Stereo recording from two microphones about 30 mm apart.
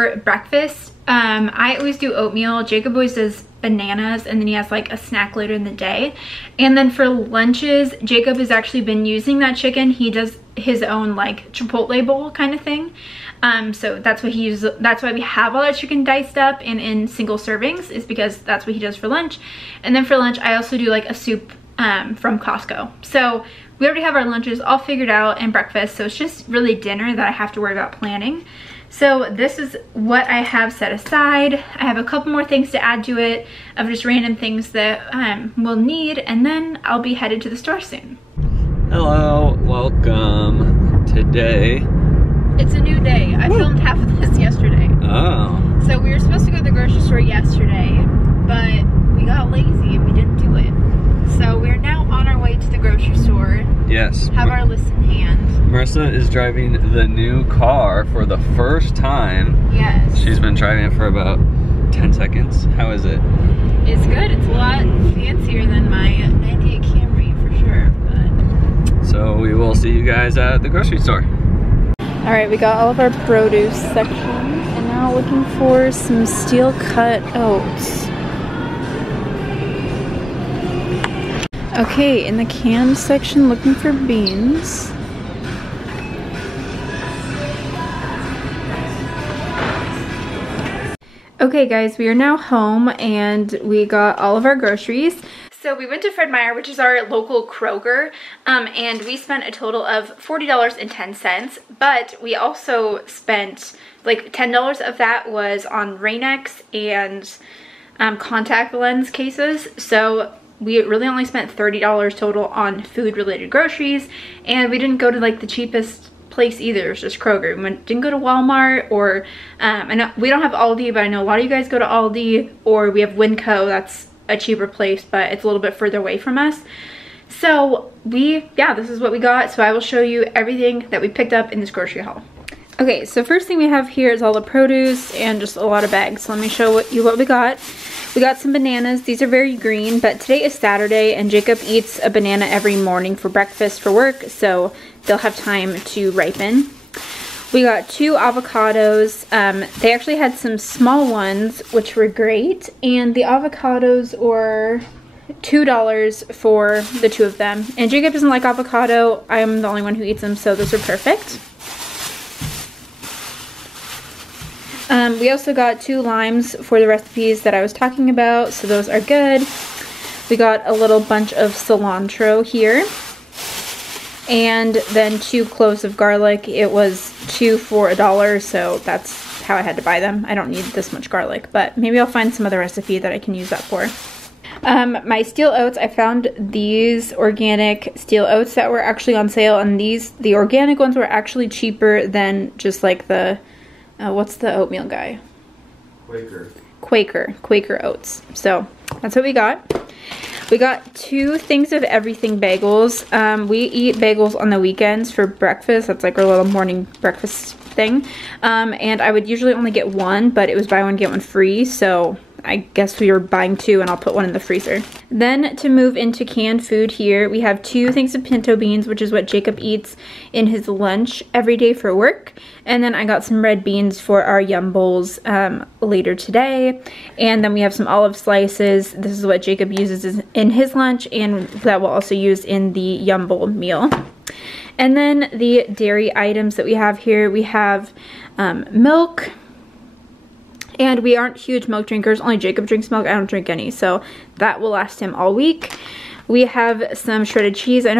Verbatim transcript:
For breakfast, um, I always do oatmeal. Jacob always does bananas, and then he has like a snack later in the day. And then for lunches, Jacob has actually been using that chicken. He does his own like Chipotle bowl kind of thing. Um, so that's what he uses. That's why we have all that chicken diced up and in single servings, is because that's what he does for lunch. And then for lunch, I also do like a soup um, from Costco. So we already have our lunches all figured out and breakfast. So it's just really dinner that I have to worry about planning. So this is what I have set aside. I have a couple more things to add to it of just random things that um, we'll need, and then I'll be headed to the store soon. Hello, welcome. Today. It's a new day. I Woo. filmed half of this yesterday. Oh. So we were supposed to go to the grocery store yesterday, but we got lazy and we didn't do it. So we're now on our way to the grocery store. Yes. Have our list in hand. Marissa is driving the new car for the first time. Yes. She's been driving it for about ten seconds. How is it? It's good. It's a lot fancier than my ninety-eight Camry for sure. But... So we will see you guys at the grocery store. Alright, we got all of our produce section, and now looking for some steel cut oats. Okay, in the canned section, looking for beans. Okay guys, we are now home and we got all of our groceries. So we went to Fred Meyer, which is our local Kroger, um, and we spent a total of forty dollars and ten cents, but we also spent, like ten dollars of that was on Rain-X and um, contact lens cases. So we really only spent thirty dollars total on food related groceries, and we didn't go to like the cheapest place either. It was just Kroger. We went, didn't go to Walmart, or um, I know we don't have Aldi, but I know a lot of you guys go to Aldi, or we have Winco. That's a cheaper place, but it's a little bit further away from us. So we, yeah, this is what we got. So I will show you everything that we picked up in this grocery haul. Okay, so first thing we have here is all the produce and just a lot of bags. So let me show what, you what we got. We got some bananas. These are very green, but today is Saturday and Jacob eats a banana every morning for breakfast for work, so they'll have time to ripen. We got two avocados. Um, they actually had some small ones, which were great, and the avocados were two dollars for the two of them. And Jacob doesn't like avocado. I'm the only one who eats them, so those are perfect. Um, we also got two limes for the recipes that I was talking about, so those are good. We got a little bunch of cilantro here, and then two cloves of garlic. It was two for a dollar, so that's how I had to buy them. I don't need this much garlic, but maybe I'll find some other recipe that I can use that for. Um, my steel oats, I found these organic steel oats that were actually on sale, and these, the organic ones were actually cheaper than just like the Uh, what's the oatmeal guy? Quaker. Quaker. Quaker oats. So that's what we got. We got two things of everything bagels. Um, we eat bagels on the weekends for breakfast. That's like our little morning breakfast thing. Um, and I would usually only get one, but it was buy one, get one free. So I guess we were buying two, and I'll put one in the freezer. Then to move into canned food here, we have two things of pinto beans, which is what Jacob eats in his lunch every day for work. And then I got some red beans for our yum bowls um, later today. And then we have some olive slices. This is what Jacob uses in his lunch, and that we'll also use in the yum bowl meal. And then the dairy items that we have here, we have um, milk. And we aren't huge milk drinkers. Only Jacob drinks milk. I don't drink any, so that will last him all week. We have some shredded cheese. I know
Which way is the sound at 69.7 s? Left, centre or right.
Centre.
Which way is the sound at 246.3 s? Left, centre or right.
Centre.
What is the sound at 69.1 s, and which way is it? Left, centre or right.
Vehicle, centre.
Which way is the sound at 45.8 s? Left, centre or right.
Right.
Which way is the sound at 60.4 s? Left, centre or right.
Centre.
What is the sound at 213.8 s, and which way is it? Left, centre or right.
Speech, centre.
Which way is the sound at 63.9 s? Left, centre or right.
Right.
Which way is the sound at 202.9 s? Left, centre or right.
Centre.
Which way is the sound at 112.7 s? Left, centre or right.
Centre.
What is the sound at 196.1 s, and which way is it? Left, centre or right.
Speech, centre.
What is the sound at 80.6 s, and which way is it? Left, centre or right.
Music, centre.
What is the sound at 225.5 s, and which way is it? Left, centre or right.
Speech, centre.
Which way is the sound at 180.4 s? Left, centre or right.
Centre.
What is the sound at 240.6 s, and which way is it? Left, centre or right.
Speech, centre.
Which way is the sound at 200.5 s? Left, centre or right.
Centre.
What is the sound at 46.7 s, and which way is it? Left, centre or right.
Vehicle, centre.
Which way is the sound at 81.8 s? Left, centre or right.
Centre.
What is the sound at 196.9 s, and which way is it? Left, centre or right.
Speech, centre.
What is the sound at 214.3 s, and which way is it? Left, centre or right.
A woman's voice, centre.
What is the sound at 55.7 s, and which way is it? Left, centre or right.
Speech, left.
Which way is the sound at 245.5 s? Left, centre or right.
Centre.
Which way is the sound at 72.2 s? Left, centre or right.
Centre.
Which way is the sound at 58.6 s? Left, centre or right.
Left.